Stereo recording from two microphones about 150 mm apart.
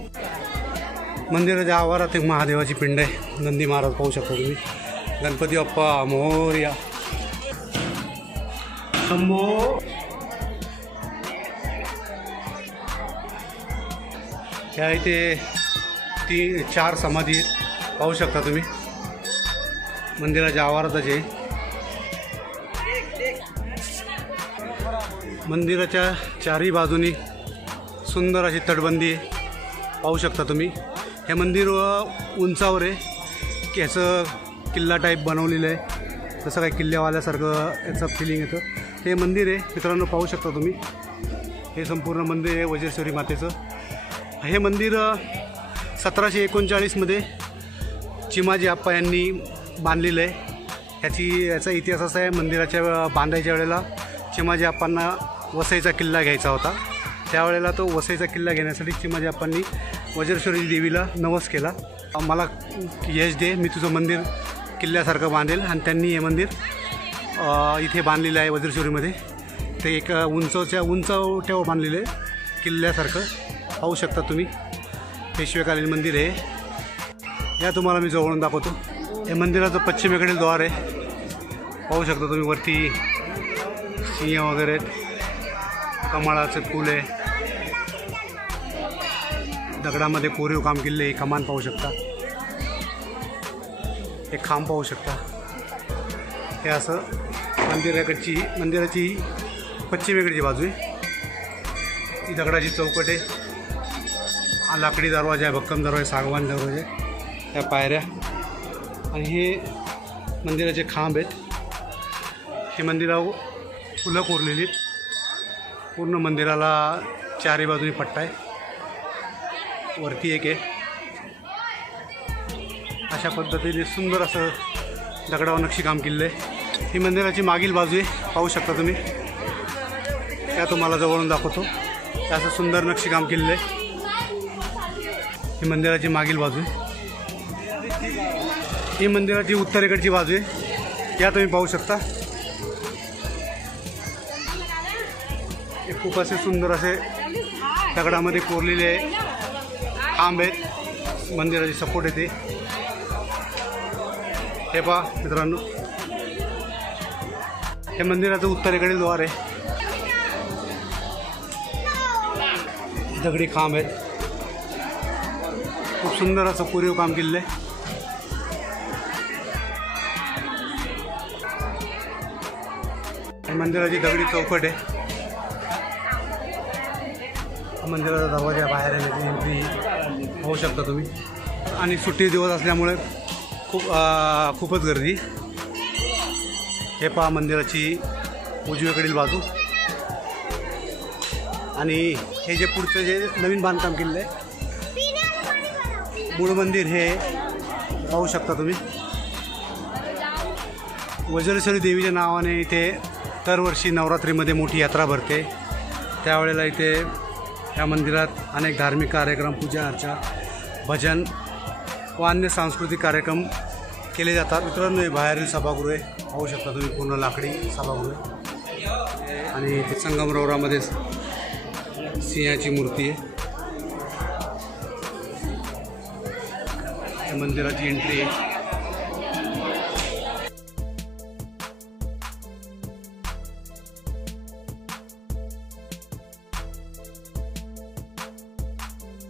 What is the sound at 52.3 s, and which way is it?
Speech, centre (ahead or behind).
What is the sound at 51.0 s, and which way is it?
Speech, 15° left (ahead or behind).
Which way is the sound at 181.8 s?
5° left (ahead or behind).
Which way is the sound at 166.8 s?
5° left (ahead or behind).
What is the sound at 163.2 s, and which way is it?
Speech, centre (ahead or behind).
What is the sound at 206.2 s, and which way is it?
Speech, 10° left (ahead or behind).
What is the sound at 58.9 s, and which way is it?
Speech, centre (ahead or behind).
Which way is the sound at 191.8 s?
Centre (ahead or behind).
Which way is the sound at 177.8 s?
20° right (ahead or behind).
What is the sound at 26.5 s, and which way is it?
Speech, 15° right (ahead or behind).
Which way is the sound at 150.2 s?
Centre (ahead or behind).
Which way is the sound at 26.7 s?
5° right (ahead or behind).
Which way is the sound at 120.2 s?
Centre (ahead or behind).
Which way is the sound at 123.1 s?
Centre (ahead or behind).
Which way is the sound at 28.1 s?
5° left (ahead or behind).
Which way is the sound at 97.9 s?
Centre (ahead or behind).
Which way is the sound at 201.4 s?
Centre (ahead or behind).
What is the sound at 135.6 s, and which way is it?
Speech, centre (ahead or behind).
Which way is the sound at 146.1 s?
Centre (ahead or behind).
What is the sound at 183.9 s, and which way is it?
Speech, centre (ahead or behind).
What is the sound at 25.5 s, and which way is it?
Speech, centre (ahead or behind).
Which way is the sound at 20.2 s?
5° left (ahead or behind).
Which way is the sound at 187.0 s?
5° right (ahead or behind).